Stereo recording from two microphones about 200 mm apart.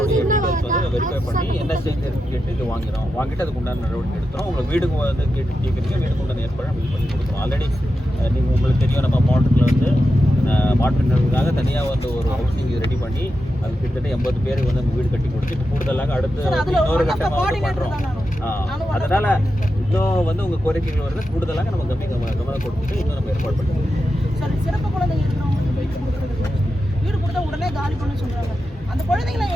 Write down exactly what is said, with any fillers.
Verify பண்ணி என்ன stage கேட்டு இது வாங்குறோம், வாங்கிட்டு அதுக்கு உண்டான நடவடிக்கை எடுத்துகிறோம். உங்கள் வீடுக்கு வந்து கேட்டு கேட்குறீங்க, வீடுக்கு உண்டான ஏற்பாடு இது பண்ணி கொடுக்குறோம். ஆல்ரெடி நீங்கள் உங்களுக்கு தெரியும், நம்ம மாவட்டத்தில் வந்து மாற்றுத்திறனாளிகளுக்காக தனியாக வந்து ஒரு ஹவுசிங் ரெடி பண்ணி அது கிட்டத்தட்ட எண்பது பேருக்கு வந்து நம்ம வீடு கட்டி கொடுத்து இப்போ கூடுதலாக அடுத்து இன்னொரு கட்டமாக வந்து பண்ணுறோம். அதனால் இன்னும் வந்து உங்கள் கோரிக்கைகள் வருது, கூடுதலாக நம்ம கம்மி கவனம் கொடுத்துட்டு இன்னும் நம்ம ஏற்பாடு பண்ணிக்கிறோம். சிறப்பு குழந்தைங்க வீடு கொடுத்தா உடனே காலி பண்ண சொல்கிறாங்க. அந்த குழந்தைங்களை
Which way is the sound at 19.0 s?
10° left (ahead or behind).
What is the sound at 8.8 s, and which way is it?
Speech, 10° left (ahead or behind).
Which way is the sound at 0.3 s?
40° right (ahead or behind).